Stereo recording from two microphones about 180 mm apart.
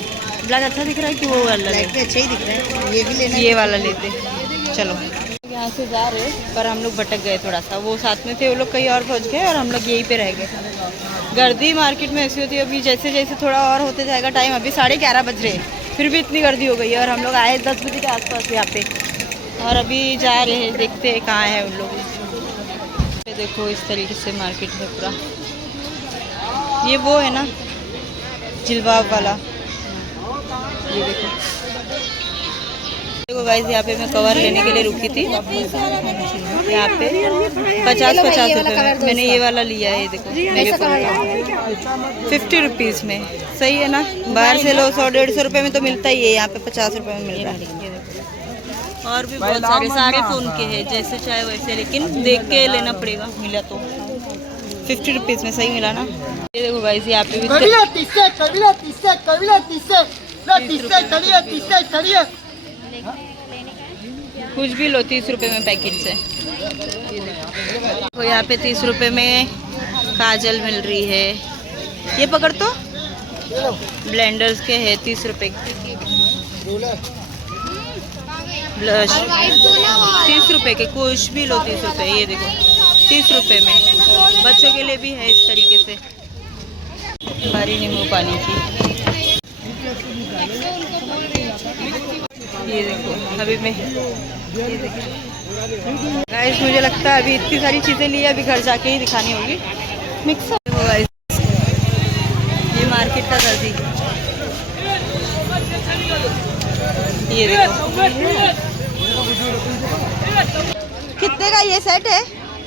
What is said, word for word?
Blouse अच्छा दिख रहा है कि वो वाला? अच्छे ही दिख रहा है, ये भी लेना, ये वाला लेते। चलो यहाँ से जा रहे पर हम लोग भटक गए थोड़ा सा, वो साथ में थे वो लोग कहीं और पहुँच गए और हम लोग यहीं पे रह गए। गर्दी मार्केट में ऐसी होती है, अभी जैसे जैसे थोड़ा और होते जाएगा टाइम, अभी साढ़े ग्यारह बज रहे हैं फिर भी इतनी गर्दी हो गई है और हम लोग आए दस बजे के आसपास यहाँ पे और अभी जा रहे हैं, देखते हैं कहाँ है उन लोग। देखो इस तरीके से मार्केट है पूरा, ये वो है ना जिलबाब वाला, ये देखो। देखो गाइस यहाँ पे मैं कवर लेने के लिए रुकी थी, यहाँ पे पचास पचास रुपये में मैंने ये वाला लिया है। ये देखो मेरे को फिफ्टी रुपीज़ में, सही है ना? बाहर से लो सौ डेढ़ सौ रुपये में तो मिलता ही है, यहाँ पे पचास रुपये में मिल रहा है। और भी बहुत सारे सारे फ़ोन के हैं, जैसे चाहे वैसे, लेकिन देख के लेना पड़ेगा। मिला तो फिफ्टी रुपीज़ में, सही मिला ना? ये देखो गाइस यहाँ पे भी कुछ भी लो तीस रुपए में पैकेट से। तो यहाँ पे तीस रुपए में काजल मिल रही है, ये पकड़ तो ब्लेंडर्स के है तीस रुपए ब्लश तीस रुपए के, कुछ भी लो तीस रुपए। ये देखो तीस रुपए में, बच्चों के लिए भी है इस तरीके से। बारी नींबू पानी की, ये देखो अभी मैं ये देखो गाइस, मुझे लगता है अभी इतनी सारी चीज़ें ली है, अभी घर जाके ही दिखानी होगी। मिक्सर देखो गाइस, ये मार्केट का गर्दी, ये देखो कितने का ये सेट है?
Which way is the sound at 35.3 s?
30° right (ahead or behind).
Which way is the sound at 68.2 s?
15° left (ahead or behind).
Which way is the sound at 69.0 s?
Centre (ahead or behind).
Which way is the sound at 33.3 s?
5° left (ahead or behind).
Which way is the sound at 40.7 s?
50° left (ahead or behind).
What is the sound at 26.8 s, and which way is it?
Speech, 5° left (ahead or behind).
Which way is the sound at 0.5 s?
10° left (ahead or behind).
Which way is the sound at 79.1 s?
25° right (ahead or behind).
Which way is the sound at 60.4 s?
Centre (ahead or behind).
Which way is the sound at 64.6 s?
5° left (ahead or behind).